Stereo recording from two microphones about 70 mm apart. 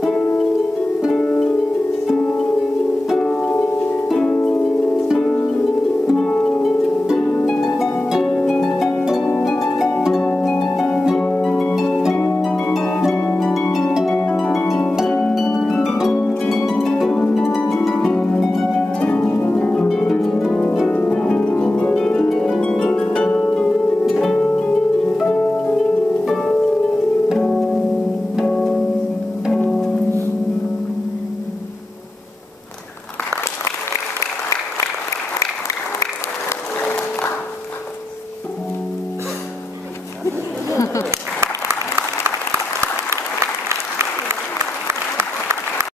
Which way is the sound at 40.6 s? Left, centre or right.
Left.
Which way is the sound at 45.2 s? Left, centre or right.
Right.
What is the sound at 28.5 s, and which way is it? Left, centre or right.
Music, centre.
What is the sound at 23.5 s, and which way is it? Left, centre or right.
Music, centre.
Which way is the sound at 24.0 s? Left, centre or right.
Centre.